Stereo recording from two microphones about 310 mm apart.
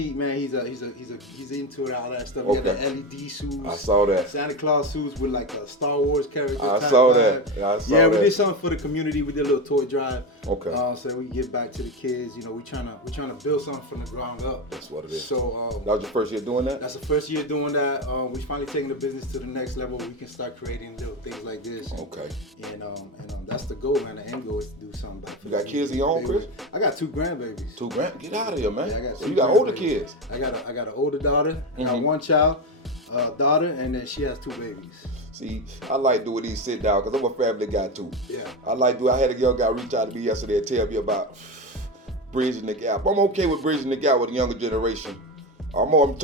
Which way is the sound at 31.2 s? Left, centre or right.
Left.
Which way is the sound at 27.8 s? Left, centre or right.
Right.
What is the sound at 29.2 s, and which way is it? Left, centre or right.
Speech, centre.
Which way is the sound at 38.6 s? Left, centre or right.
Right.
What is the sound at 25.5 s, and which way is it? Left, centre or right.
Speech, right.